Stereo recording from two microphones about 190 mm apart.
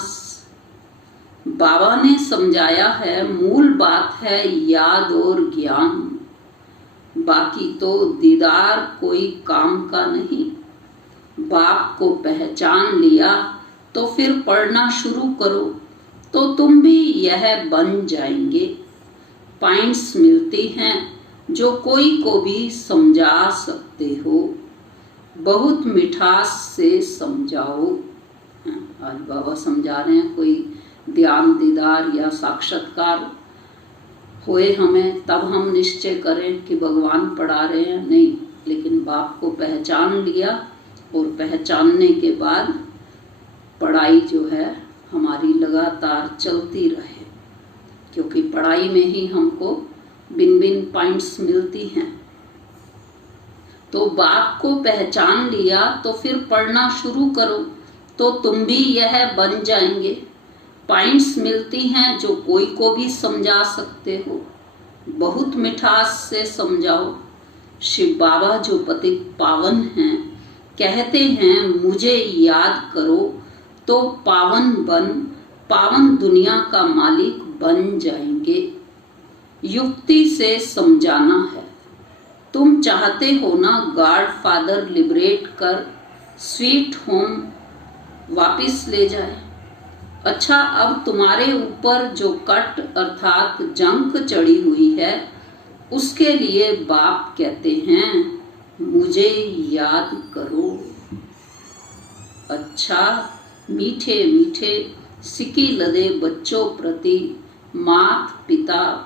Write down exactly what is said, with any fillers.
बाबा ने समझाया है, मूल बात है याद और ज्ञान, बाकी तो दीदार कोई काम का नहीं। बाप को पहचान लिया तो फिर पढ़ना शुरू करो तो तुम भी यह बन जाएंगे। पॉइंट्स मिलती हैं जो कोई को भी समझा सकते हो, बहुत मिठास से समझाओ। आज बाबा समझा रहे हैं, कोई ध्यान दीदार या साक्षात्कार होए हमें, तब हम निश्चय करें कि भगवान पढ़ा रहे हैं, नहीं। लेकिन बाप को पहचान लिया और पहचानने के बाद पढ़ाई जो है हमारी लगातार चलती रहे, क्योंकि पढ़ाई में ही हमको भिन्न भिन्न पॉइंट्स मिलती हैं। तो बाप को पहचान लिया तो फिर पढ़ना शुरू करो तो तुम भी यह बन जाएंगे। पॉइंट्स मिलती हैं जो कोई को भी समझा सकते हो, बहुत मिठास से समझाओ। शिव बाबा जो पतित पावन हैं कहते हैं, मुझे याद करो तो पावन बन पावन दुनिया का मालिक बन जाएंगे। युक्ति से समझाना है। तुम चाहते हो ना गॉड फादर लिबरेट कर स्वीट होम वापिस ले जाए। अच्छा, अब तुम्हारे ऊपर जो कट अर्थात जंक चढ़ी हुई है उसके लिए बाप कहते हैं, मुझे याद करो। अच्छा, मीठे मीठे सिकी लदे बच्चों प्रति मात पिता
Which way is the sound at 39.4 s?
60° left (ahead or behind).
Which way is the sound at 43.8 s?
60° left (ahead or behind).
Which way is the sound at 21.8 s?
60° left (ahead or behind).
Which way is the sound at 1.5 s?
60° left (ahead or behind).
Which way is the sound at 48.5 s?
60° left (ahead or behind).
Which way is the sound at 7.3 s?
60° left (ahead or behind).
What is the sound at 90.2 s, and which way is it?
A woman's voice, 60° left (ahead or behind).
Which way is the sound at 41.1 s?
60° left (ahead or behind).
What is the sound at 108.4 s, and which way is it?
A woman's voice, 60° left (ahead or behind).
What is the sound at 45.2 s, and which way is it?
A woman's voice, 60° left (ahead or behind).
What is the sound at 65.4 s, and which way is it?
A woman's voice, 60° left (ahead or behind).